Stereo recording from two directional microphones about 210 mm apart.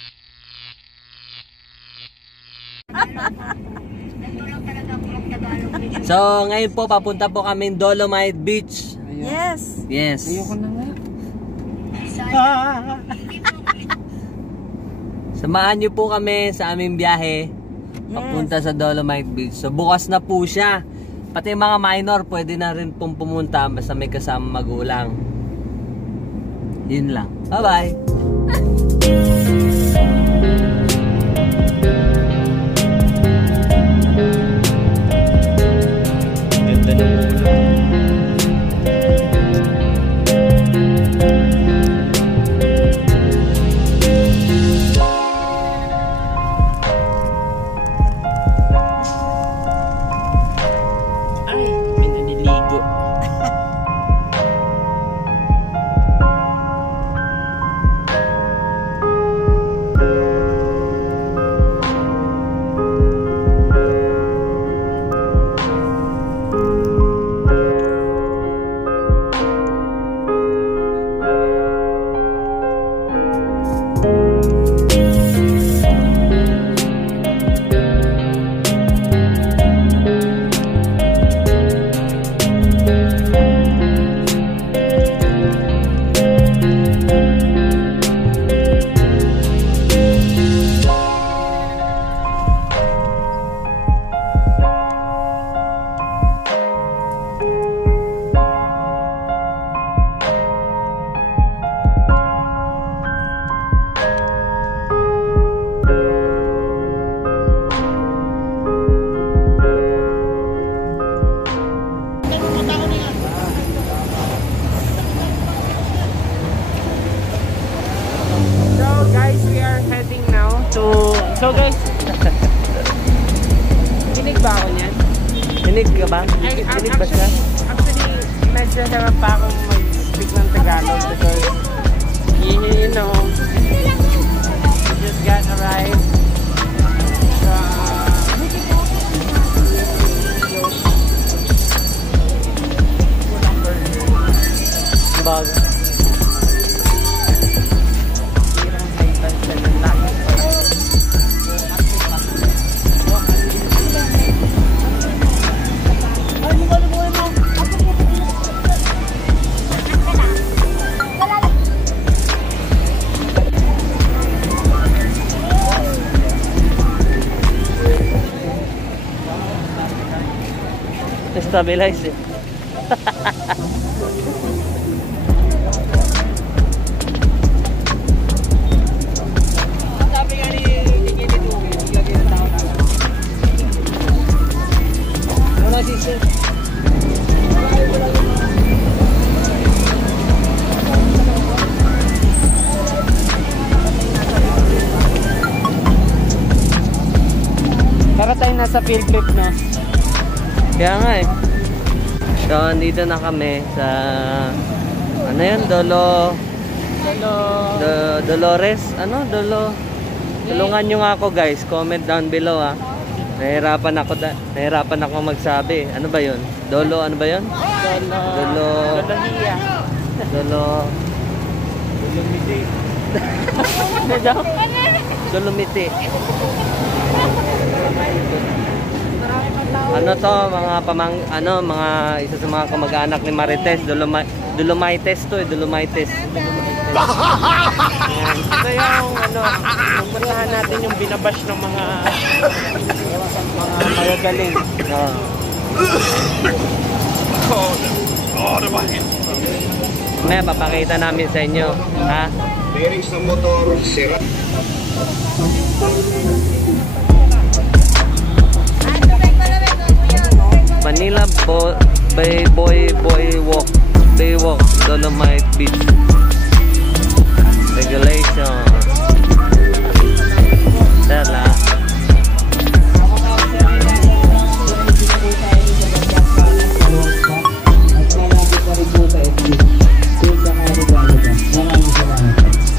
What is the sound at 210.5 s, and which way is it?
Speech, 10° right (ahead or behind).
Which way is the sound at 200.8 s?
5° left (ahead or behind).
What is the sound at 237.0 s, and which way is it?
Speech, centre (ahead or behind).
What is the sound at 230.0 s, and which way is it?
Speech, 5° right (ahead or behind).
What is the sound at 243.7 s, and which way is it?
Speech, centre (ahead or behind).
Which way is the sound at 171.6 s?
5° right (ahead or behind).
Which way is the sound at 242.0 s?
Centre (ahead or behind).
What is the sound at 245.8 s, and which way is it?
Speech, centre (ahead or behind).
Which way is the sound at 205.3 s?
5° right (ahead or behind).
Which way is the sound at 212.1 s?
5° right (ahead or behind).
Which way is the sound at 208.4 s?
5° right (ahead or behind).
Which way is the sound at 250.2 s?
5° right (ahead or behind).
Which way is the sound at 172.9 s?
Centre (ahead or behind).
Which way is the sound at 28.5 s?
Centre (ahead or behind).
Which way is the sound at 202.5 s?
Centre (ahead or behind).